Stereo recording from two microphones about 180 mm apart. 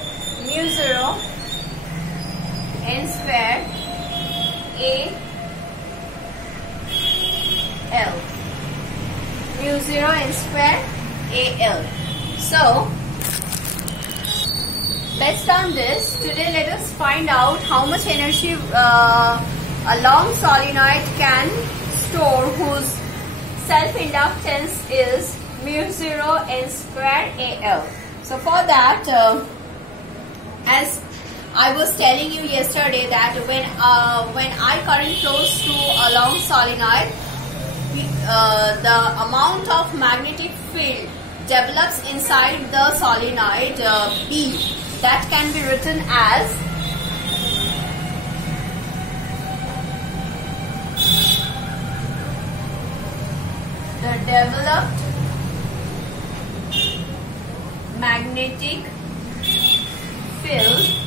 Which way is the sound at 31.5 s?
30° right (ahead or behind).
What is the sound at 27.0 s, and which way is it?
A woman's voice, 10° right (ahead or behind).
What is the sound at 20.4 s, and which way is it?
A woman's voice, 10° right (ahead or behind).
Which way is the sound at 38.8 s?
20° right (ahead or behind).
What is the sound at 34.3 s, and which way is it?
A woman's voice, 20° right (ahead or behind).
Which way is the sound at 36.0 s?
20° right (ahead or behind).